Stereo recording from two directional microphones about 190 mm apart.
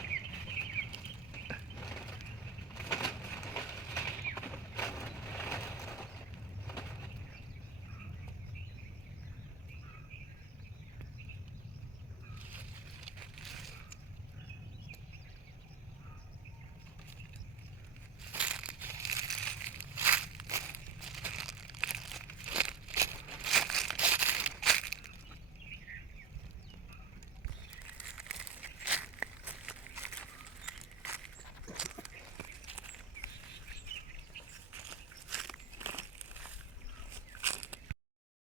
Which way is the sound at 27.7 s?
5° right (ahead or behind).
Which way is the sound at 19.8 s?
10° right (ahead or behind).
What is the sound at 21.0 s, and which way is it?
Crumpling, centre (ahead or behind).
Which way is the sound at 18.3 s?
5° right (ahead or behind).